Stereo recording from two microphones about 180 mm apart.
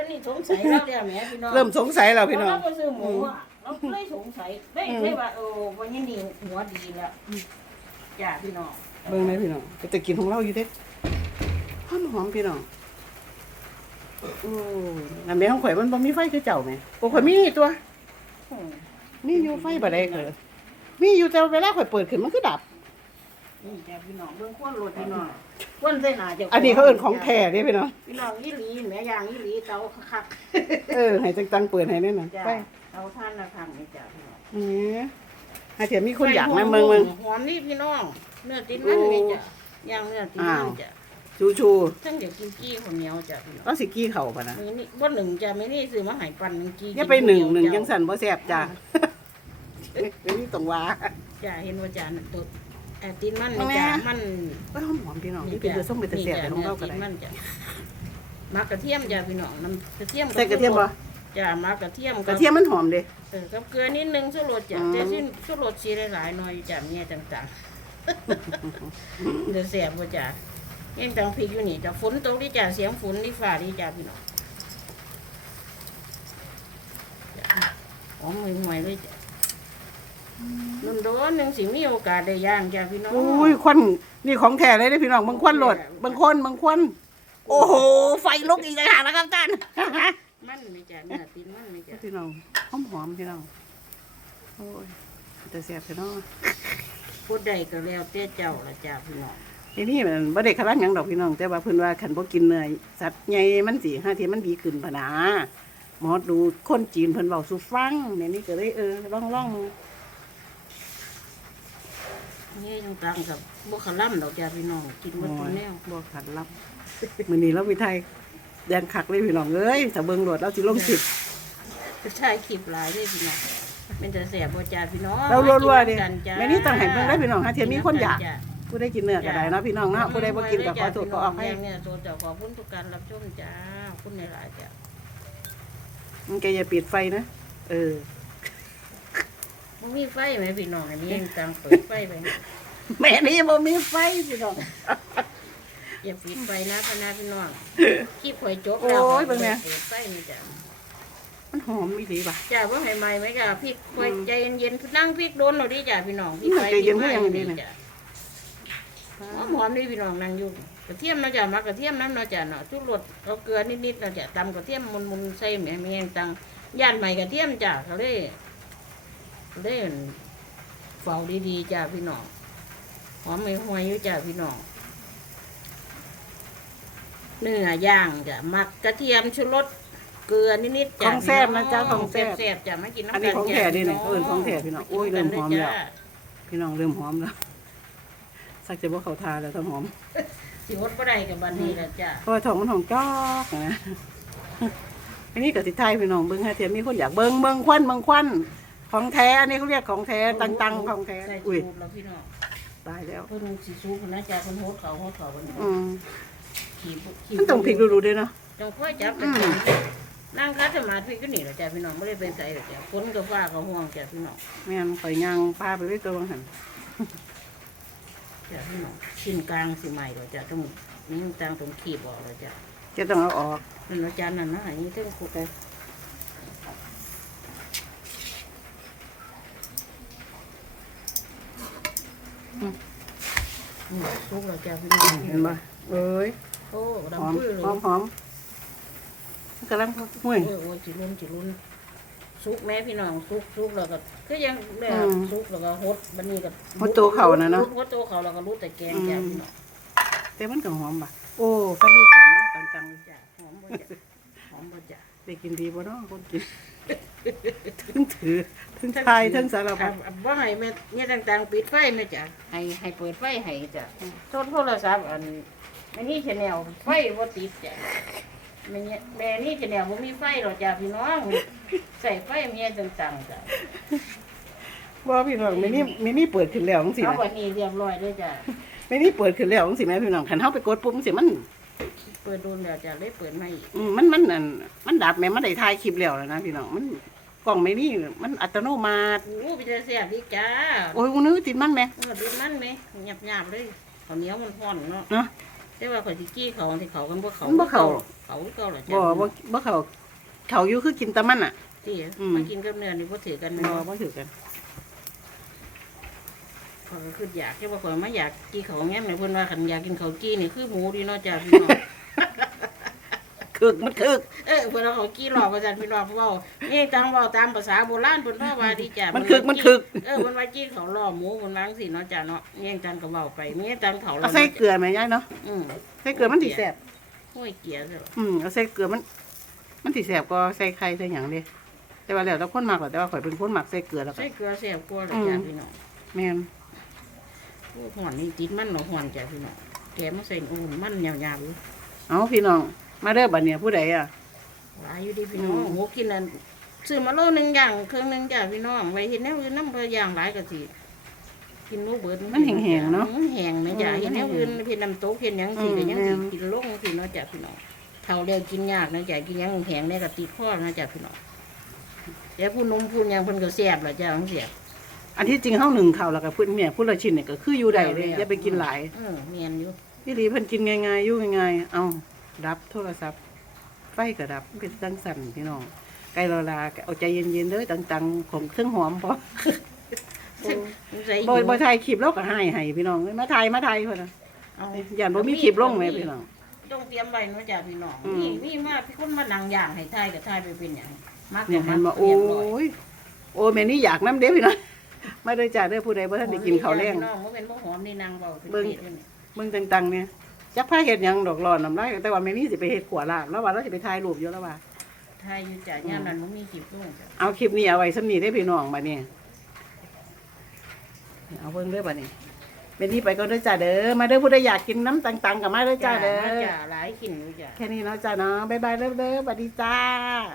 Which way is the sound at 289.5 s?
75° left (ahead or behind).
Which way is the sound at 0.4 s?
50° left (ahead or behind).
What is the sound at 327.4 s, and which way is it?
A woman's voice, 75° left (ahead or behind).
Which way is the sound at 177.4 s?
70° left (ahead or behind).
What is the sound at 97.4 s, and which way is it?
Speech, 70° left (ahead or behind).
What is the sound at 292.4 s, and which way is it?
Speech, 80° left.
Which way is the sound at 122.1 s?
75° left (ahead or behind).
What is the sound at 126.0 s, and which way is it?
Speech, 75° left (ahead or behind).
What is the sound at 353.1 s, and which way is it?
A woman's voice, 65° left (ahead or behind).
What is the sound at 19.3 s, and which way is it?
Speech, 5° left (ahead or behind).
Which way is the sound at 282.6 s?
70° left (ahead or behind).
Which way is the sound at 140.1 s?
75° left (ahead or behind).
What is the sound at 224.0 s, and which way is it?
Speech, 65° left (ahead or behind).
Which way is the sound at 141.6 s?
70° left (ahead or behind).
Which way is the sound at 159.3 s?
70° left (ahead or behind).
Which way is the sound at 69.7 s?
75° left (ahead or behind).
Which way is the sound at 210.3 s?
75° left (ahead or behind).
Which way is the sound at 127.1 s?
5° left (ahead or behind).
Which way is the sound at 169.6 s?
75° left (ahead or behind).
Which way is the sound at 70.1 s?
75° left (ahead or behind).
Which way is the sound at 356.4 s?
60° left (ahead or behind).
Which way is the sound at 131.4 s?
70° left (ahead or behind).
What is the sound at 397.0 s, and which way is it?
Speech, 80° left.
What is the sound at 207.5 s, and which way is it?
Speech, 5° left (ahead or behind).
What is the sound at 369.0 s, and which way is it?
A woman's voice, 70° left (ahead or behind).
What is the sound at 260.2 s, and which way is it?
Speech, 70° left (ahead or behind).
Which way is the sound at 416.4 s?
45° left (ahead or behind).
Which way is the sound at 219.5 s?
70° left (ahead or behind).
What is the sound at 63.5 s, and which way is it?
Speech, 70° left (ahead or behind).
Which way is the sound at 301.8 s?
70° left (ahead or behind).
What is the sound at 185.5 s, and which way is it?
Speech, 75° left (ahead or behind).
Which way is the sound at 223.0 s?
Centre (ahead or behind).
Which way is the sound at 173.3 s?
70° left (ahead or behind).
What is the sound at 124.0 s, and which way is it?
Speech, 75° left (ahead or behind).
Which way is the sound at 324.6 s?
Centre (ahead or behind).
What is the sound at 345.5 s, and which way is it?
A woman's voice, 70° left (ahead or behind).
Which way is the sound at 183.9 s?
65° left (ahead or behind).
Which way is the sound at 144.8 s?
Centre (ahead or behind).